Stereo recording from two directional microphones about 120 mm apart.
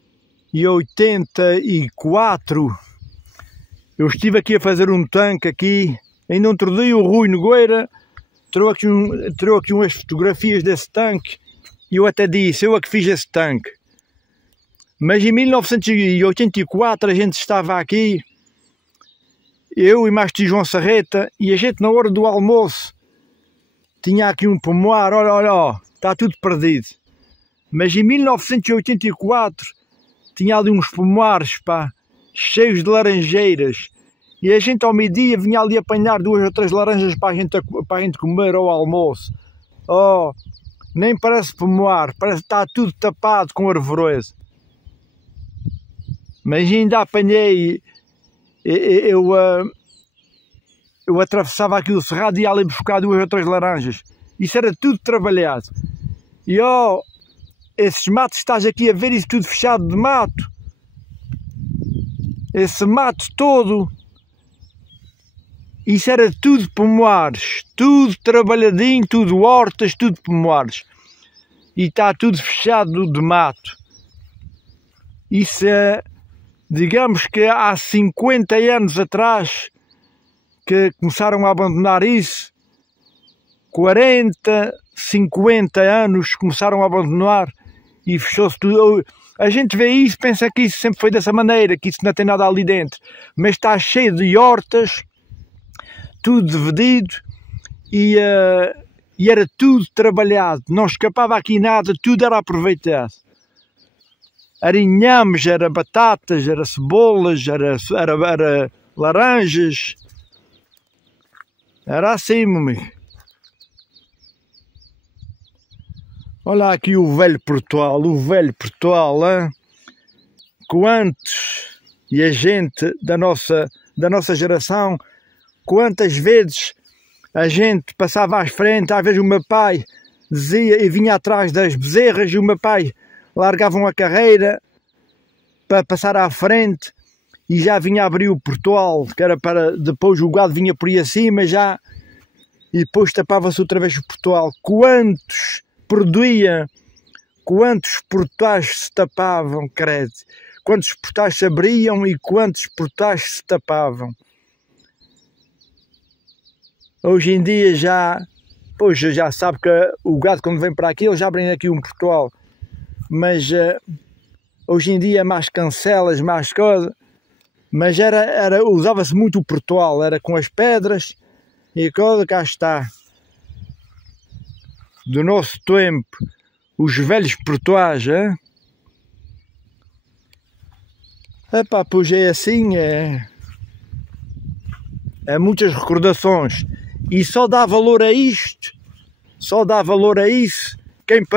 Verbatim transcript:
e oitenta e quatro eu estive aqui a fazer um tanque aqui. Ainda outro dia o Rui Nogueira trouxe aqui, um, trouxe aqui umas fotografias desse tanque e eu até disse, eu é que fiz esse tanque. Mas em mil novecentos e oitenta e quatro a gente estava aqui, eu e mais tio João Sarreta, e a gente na hora do almoço tinha aqui um pomoar, olha, olha, ó, está tudo perdido. Mas em mil novecentos e oitenta e quatro tinha ali uns pomoares, pá, cheios de laranjeiras. E a gente ao meio-dia vinha ali apanhar duas ou três laranjas para a gente, para a gente comer ao almoço. Oh, nem parece pomoar, parece que está tudo tapado com arvoreza. Mas ainda apanhei, eu, eu, eu atravessava aqui o cerrado e ia ali buscar duas ou três laranjas. Isso era tudo trabalhado. E ó, oh, esses matos que estás aqui a ver, isso tudo fechado de mato. Esse mato todo, isso era tudo pomoares, tudo trabalhadinho, tudo hortas, tudo pomoares. E está tudo fechado de mato. Isso é, digamos que há cinquenta anos atrás que começaram a abandonar isso. quarenta, cinquenta anos começaram a abandonar e fechou-se tudo. A gente vê isso, pensa que isso sempre foi dessa maneira, que isso não tem nada ali dentro. Mas está cheio de hortas, tudo dividido e, uh, e era tudo trabalhado. Não escapava aqui nada, tudo era aproveitado. Era inhames, era batatas, era cebolas, era, era, era laranjas. Era assim, meu amigo. Olha aqui o velho Portugal, o velho Portugal, hein? Quantos, e a gente da nossa, da nossa geração, quantas vezes a gente passava à frente, às vezes o meu pai dizia e vinha atrás das bezerras e o meu pai largavam a carreira para passar à frente e já vinha abrir o Portugal, que era para depois o gado vinha por aí acima já e depois tapava-se outra vez o Portugal. Quantos perdoia, quantos portais se tapavam, credo, quantos portais se abriam e quantos portais se tapavam. Hoje em dia já, pois já sabe que o gado quando vem para aqui eles abrem aqui um portal, mas uh, hoje em dia mais cancelas, mais coisas, mas era, era, usava-se muito o portal, era com as pedras e coisa, cá está. Do nosso tempo, os velhos portuais, hein? Epá, pois é assim, é, é muitas recordações e só dá valor a isto, só dá valor a isso quem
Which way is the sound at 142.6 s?
30° left (ahead or behind).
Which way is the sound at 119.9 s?
15° left (ahead or behind).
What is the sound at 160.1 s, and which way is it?
Speech, 25° left (ahead or behind).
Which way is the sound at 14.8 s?
10° left (ahead or behind).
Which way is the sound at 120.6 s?
10° left (ahead or behind).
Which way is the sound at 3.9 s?
15° left (ahead or behind).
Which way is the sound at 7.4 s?
30° left (ahead or behind).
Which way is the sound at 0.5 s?
35° left (ahead or behind).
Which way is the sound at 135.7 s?
25° left (ahead or behind).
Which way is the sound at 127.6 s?
15° left (ahead or behind).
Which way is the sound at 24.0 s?
35° left (ahead or behind).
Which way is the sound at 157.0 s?
15° left (ahead or behind).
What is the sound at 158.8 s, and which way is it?
Speech, 10° left (ahead or behind).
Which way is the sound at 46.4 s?
10° left (ahead or behind).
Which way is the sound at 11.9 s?
20° left (ahead or behind).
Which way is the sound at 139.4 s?
10° left (ahead or behind).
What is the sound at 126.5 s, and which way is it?
Speech, 5° right (ahead or behind).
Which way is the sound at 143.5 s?
35° left (ahead or behind).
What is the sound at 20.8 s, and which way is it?
Speech, 15° left (ahead or behind).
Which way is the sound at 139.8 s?
25° left (ahead or behind).